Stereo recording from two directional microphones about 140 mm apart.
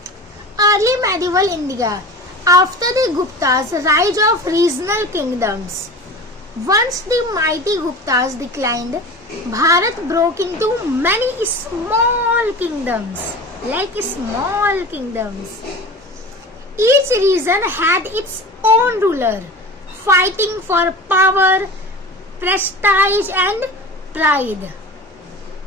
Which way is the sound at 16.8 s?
20° right (ahead or behind).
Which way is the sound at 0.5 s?
25° right (ahead or behind).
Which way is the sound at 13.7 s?
15° right (ahead or behind).